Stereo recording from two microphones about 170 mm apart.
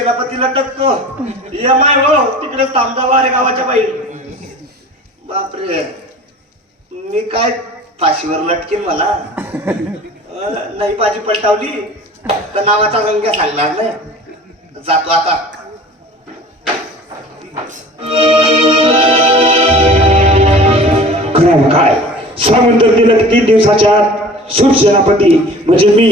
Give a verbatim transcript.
गणपतीला टकतो M I हो तिकडे तामदावारे गावाच्या बाई. बापरे मी काय फाशीवर लटकेन मला नाही भाजी पलटावली तर नावाचा गंग्या सांगणार नाही. जातो आता. खरं काय स्वामंतर दिलं तीन दिवसाच्या सुरसेनापती म्हणजे मी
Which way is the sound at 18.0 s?
35° right (ahead or behind).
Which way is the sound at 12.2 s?
35° right (ahead or behind).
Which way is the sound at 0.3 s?
35° right (ahead or behind).